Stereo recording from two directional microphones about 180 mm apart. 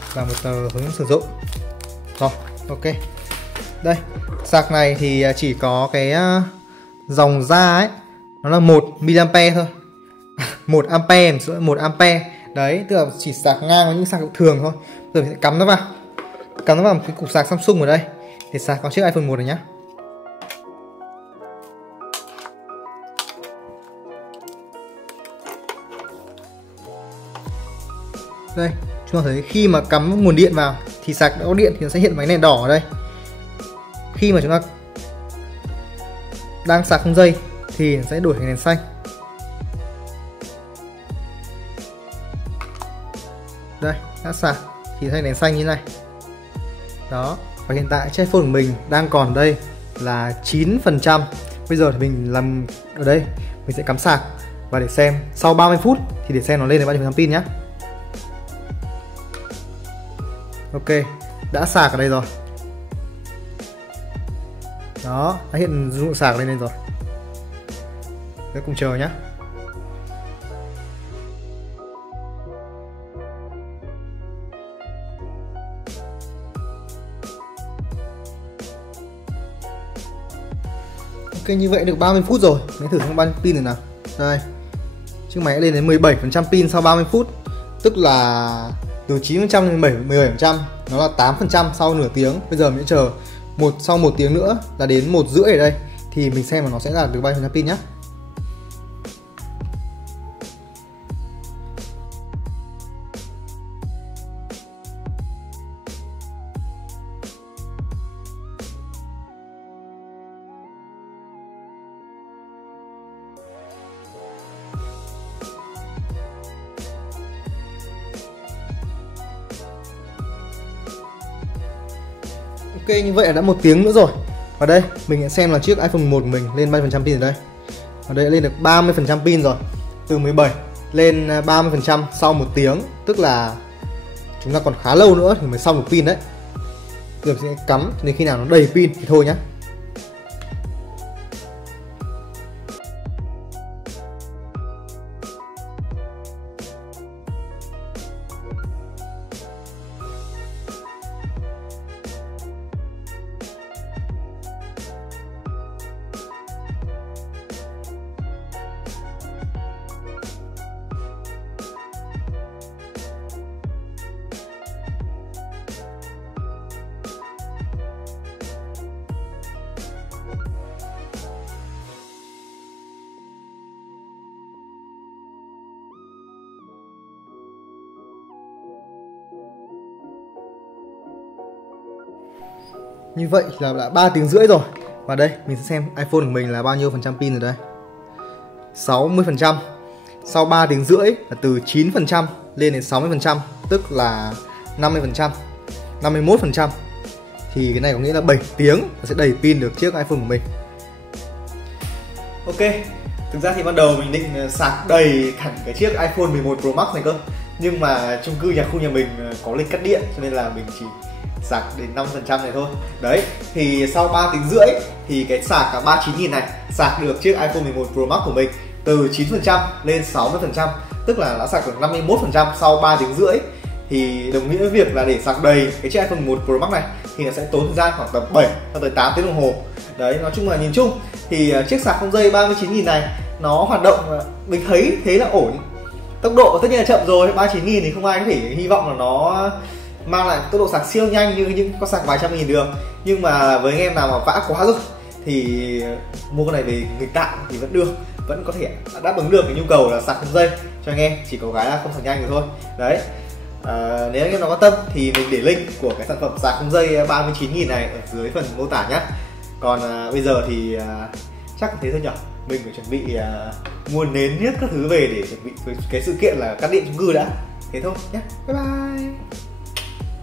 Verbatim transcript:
và một tờ hướng dẫn sử dụng. Rồi, ok. Đây, sạc này thì chỉ có cái dòng ra ấy, nó là một mi-li-am-pe thôi. một ampe, một ampe. Đấy, tức là chỉ sạc ngang với những sạc thường thôi. Rồi sẽ cắm nó vào. Cắm nó vào một cái cục sạc Samsung ở đây để sạc con chiếc iPhone một này nhá. Đây, chúng ta thấy khi mà cắm nguồn điện vào thì sạc đã có điện thì nó sẽ hiện bánh đèn đỏ ở đây. Khi mà chúng ta đang sạc không dây thì nó sẽ đổi thành đèn xanh. Đây, đã sạc thì thành đèn xanh như này. Đó, và hiện tại chiếc iPhone của mình đang còn đây là chín phần trăm. Bây giờ thì mình làm ở đây, mình sẽ cắm sạc và để xem sau ba mươi phút thì để xem nó lên đến bao nhiêu phần trăm pin nhé. Ok, đã sạc ở đây rồi. Đó, đã hiện dung lượng sạc lên đây rồi. Để cùng chờ nhé. Ok, như vậy được ba mươi phút rồi. Hãy thử xem bao nhiêu pin rồi nào. Đây, chiếc máy lên đến mười bảy phần trăm pin sau ba mươi phút. Tức là từ chín phần trăm đến mười bảy phần trăm. Nó là tám phần trăm sau nửa tiếng. Bây giờ mình sẽ chờ một sau một tiếng nữa là đến một rưỡi ở đây thì mình xem mà nó sẽ là được bao nhiêu phần trăm pin nhé. Ok, như vậy là đã một tiếng nữa rồi. Và đây, mình sẽ xem là chiếc iPhone một của mình lên bao nhiêu phần trăm pin ở đây. Ở đây lên được ba mươi phần trăm pin rồi. Từ mười bảy lên ba mươi phần trăm sau một tiếng. Tức là chúng ta còn khá lâu nữa thì mới xong được pin đấy. Giờ mình sẽ cắm đến khi nào nó đầy pin thì thôi nhé. Như vậy là đã ba tiếng rưỡi rồi. Và đây mình sẽ xem iPhone của mình là bao nhiêu phần trăm pin rồi đây. sáu mươi phần trăm. Sau ba tiếng rưỡi là từ chín phần trăm lên đến sáu mươi phần trăm, tức là năm mươi phần trăm, năm mươi mốt phần trăm. Thì cái này có nghĩa là bảy tiếng nó sẽ đầy pin được chiếc iPhone của mình. Ok, thực ra thì ban đầu mình định sạc đầy hẳn cái chiếc iPhone mười một Pro Max này cơ. Nhưng mà chung cư nhà khu nhà mình có lịch cắt điện cho nên là mình chỉ sạc đến năm phần trăm này thôi. Đấy, thì sau ba tiếng rưỡi thì cái sạc cả ba mươi chín nghìn này sạc được chiếc iPhone mười một Pro Max của mình từ chín phần trăm lên sáu mươi phần trăm, tức là nó sạc được năm mươi mốt phần trăm sau ba tiếng rưỡi. Thì đồng nghĩa với việc là để sạc đầy cái chiếc iPhone mười một Pro Max này thì nó sẽ tốn thời gian khoảng tầm bảy cho tới tám tiếng đồng hồ. Đấy, nói chung là nhìn chung thì chiếc sạc không dây ba mươi chín nghìn này nó hoạt động mình thấy thế là ổn. Tốc độ tất nhiên là chậm rồi, ba mươi chín nghìn thì không ai có thể hy vọng là nó mang lại tốc độ sạc siêu nhanh như những con sạc vài trăm nghìn được. Nhưng mà với anh em nào mà vã quá rồi thì mua con này về nghịch tạm thì vẫn được, vẫn có thể đáp ứng được cái nhu cầu là sạc không dây cho anh em, chỉ có cái là không sạc nhanh được thôi. Đấy, à, nếu anh em nào quan tâm thì mình để link của cái sản phẩm sạc không dây ba mươi chín nghìn này ở dưới phần mô tả nhé. Còn à, bây giờ thì à, chắc thế thôi nhỉ, mình phải chuẩn bị à, mua nến nhất các thứ về để chuẩn bị cái sự kiện là cắt điện chung cư đã. Thế thôi nhé, bye bye.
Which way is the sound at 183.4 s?
30° left (ahead or behind).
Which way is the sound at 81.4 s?
35° left (ahead or behind).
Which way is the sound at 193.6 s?
10° left (ahead or behind).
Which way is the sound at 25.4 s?
5° left (ahead or behind).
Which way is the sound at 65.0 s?
15° right (ahead or behind).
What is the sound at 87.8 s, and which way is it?
Speech, 30° left (ahead or behind).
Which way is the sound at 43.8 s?
5° right (ahead or behind).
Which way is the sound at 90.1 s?
25° left (ahead or behind).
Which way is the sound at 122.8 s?
35° left (ahead or behind).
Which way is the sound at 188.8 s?
5° left (ahead or behind).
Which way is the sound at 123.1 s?
20° left (ahead or behind).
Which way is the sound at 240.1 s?
Centre (ahead or behind).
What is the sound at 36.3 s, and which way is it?
Speech, 5° right (ahead or behind).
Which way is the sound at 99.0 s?
Centre (ahead or behind).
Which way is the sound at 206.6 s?
Centre (ahead or behind).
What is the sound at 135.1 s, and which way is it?
Speech, 20° left (ahead or behind).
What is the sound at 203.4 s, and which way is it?
Speech, centre (ahead or behind).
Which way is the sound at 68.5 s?
Centre (ahead or behind).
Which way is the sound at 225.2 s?
5° left (ahead or behind).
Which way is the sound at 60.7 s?
5° right (ahead or behind).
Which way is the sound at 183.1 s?
10° left (ahead or behind).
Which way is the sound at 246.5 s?
Centre (ahead or behind).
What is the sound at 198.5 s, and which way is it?
Speech, 5° left (ahead or behind).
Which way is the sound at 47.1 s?
Centre (ahead or behind).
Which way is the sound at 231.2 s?
Centre (ahead or behind).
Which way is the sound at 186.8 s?
25° left (ahead or behind).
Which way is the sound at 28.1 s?
Centre (ahead or behind).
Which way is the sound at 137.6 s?
20° left (ahead or behind).